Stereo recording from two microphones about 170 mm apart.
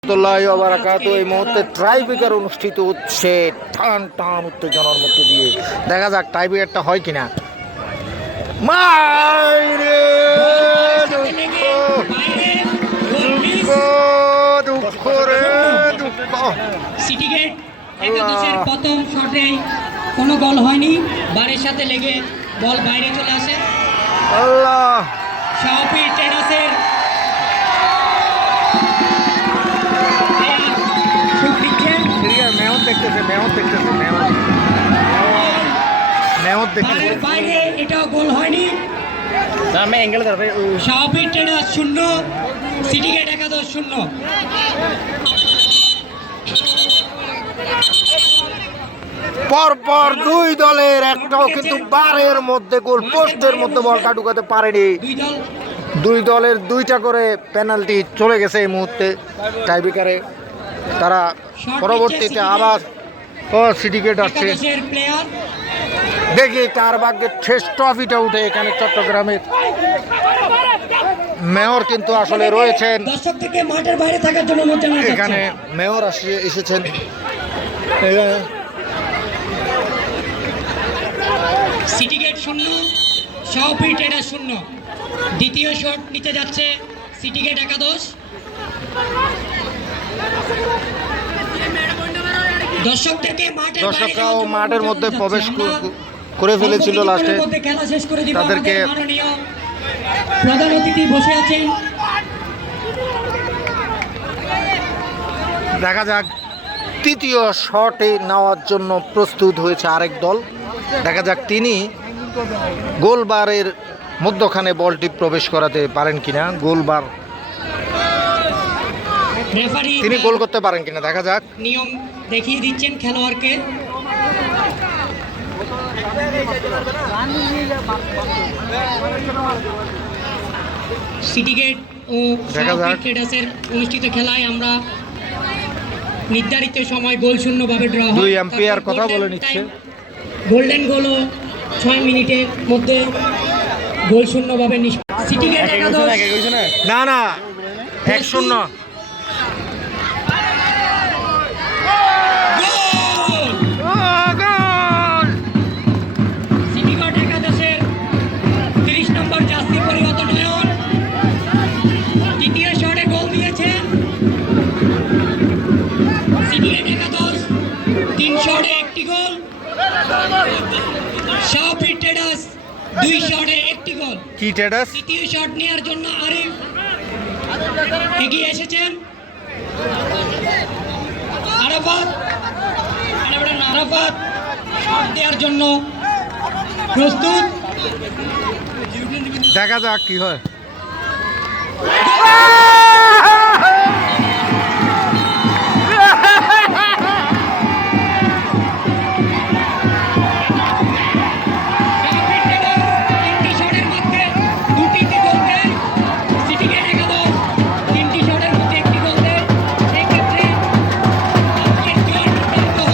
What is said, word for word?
এই মুহূর্তে ট্রাইব্রেকার অনুষ্ঠিত হচ্ছে টান টান উত্তেজনার মধ্য দিয়ে। দেখা যাক ট্রাইব্রেকারটা হয় কিনা। দুঃখ রে দুঃখ। সিটি গেট একাদশের প্রথম শটে কোনো গোল হয়নি, বারের সাথে লেগে বল বাইরে চলে আসে। আল্লাহ শাওপি ট্রেডার্সের মেহনত দেখতেছে মেহনত দেখতেছে মেহনত মেহনত দেখতেছে বাইরে, এটাও গোল হয়নি। আমি অ্যাঙ্গেল ধরবে। শাওপি ট্রেডার্স শূন্য, সিটি গেট একাদশ শূন্য। পরপর দুই দলের একটাও কিন্তু বারের মধ্যে গোল পোস্টের মধ্যে বলটা ঢুকাতে পারেনি। দুই দলের দুইটা করে পেনাল্টি চলে গেছে এই মুহূর্তে টাইব্রেকারে। তারা পরবর্তীতে আবার ও সিটি গেট আসছে, দেখি তার ভাগ্যের শেষ ট্রফিটা উঠে। এখানে চট্টগ্রামের মেয়র কিন্তু আসলে রয়েছেন, এখানে মেয়র আসে এসেছেন। সিটি গেট শূন্য, শাওপি ট্রেডার্স শূন্য। দ্বিতীয় শট নিতে যাচ্ছে সিটি গেট একাদশ। দর্শকরাও মাঠের মধ্যে প্রবেশ করে ফেলেছিল লাস্টে, তাদেরকে প্রধান অতিথি বসে আছেন। দেখা যাক তৃতীয় শটে নেওয়ার জন্য প্রস্তুত হয়েছে আরেক দল। দেখা যাক তিনি গোলবারের মধ্যখানে বলটি প্রবেশ করাতে পারেন কিনা, গোলবার তিনি গোল করতে পারেন কিনা। দেখা যাক, নিয়ম দেখিয়ে দিচ্ছেন খেলোয়াড়কে। সিটি গেট ও শাওপি ট্রেডার্সের অনুষ্ঠিত খেলায় আমরা নির্ধারিত সময় গোল শূন্যভাবে ড্র হয়। দুই এম্পায়ার কথা বলে নিচ্ছে। গোল্ডেন গোলও ছয় মিনিটের মধ্যে গোল শূন্যভাবে নিষ্পত্তি। সিটি গেট একাদশ না না এক শূন্য। সিটি গেট একাদশের তিরিশ নম্বর জার্সি পরিহিত নয়ন দ্বিতীয় শটে গোল দিয়েছে। সিটি গেট একাদশ তিন শটে একটি গোল, শাওপি ট্রেডার্স দুই শটে একটি গোল। কি ট্রেডার্স তৃতীয় শট নেওয়ার জন্য আরিফ এগিয়ে এসেছেন। আরাফাত আরাফাত শট দেওয়ার জন্য প্রস্তুত। দেখা যাক কি হয়।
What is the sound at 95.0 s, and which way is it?
Speech, 15° left (ahead or behind).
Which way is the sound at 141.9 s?
40° left (ahead or behind).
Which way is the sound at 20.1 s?
20° left (ahead or behind).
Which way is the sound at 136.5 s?
60° left (ahead or behind).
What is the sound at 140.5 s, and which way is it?
A man's voice, 60° left (ahead or behind).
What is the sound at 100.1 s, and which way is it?
A man's voice, 90° left.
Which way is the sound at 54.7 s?
Centre (ahead or behind).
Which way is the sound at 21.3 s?
70° left (ahead or behind).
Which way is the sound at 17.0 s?
55° left (ahead or behind).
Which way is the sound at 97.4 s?
60° right (ahead or behind).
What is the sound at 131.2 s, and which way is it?
A woman's voice, 65° left (ahead or behind).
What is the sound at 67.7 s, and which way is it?
Speech, 20° left (ahead or behind).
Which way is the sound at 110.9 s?
Centre (ahead or behind).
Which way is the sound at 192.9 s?
10° left (ahead or behind).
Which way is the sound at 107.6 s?
15° right (ahead or behind).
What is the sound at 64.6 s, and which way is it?
Speech, 55° left (ahead or behind).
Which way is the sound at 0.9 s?
45° right (ahead or behind).